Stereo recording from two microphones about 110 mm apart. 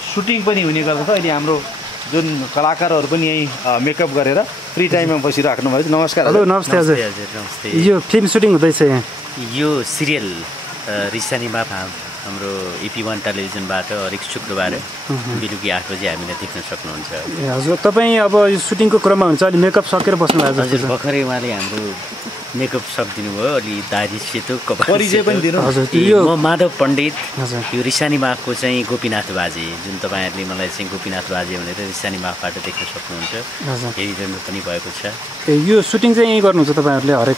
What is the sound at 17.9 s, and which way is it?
Speech, 5° left (ahead or behind).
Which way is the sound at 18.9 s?
5° right (ahead or behind).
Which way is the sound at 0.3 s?
40° left (ahead or behind).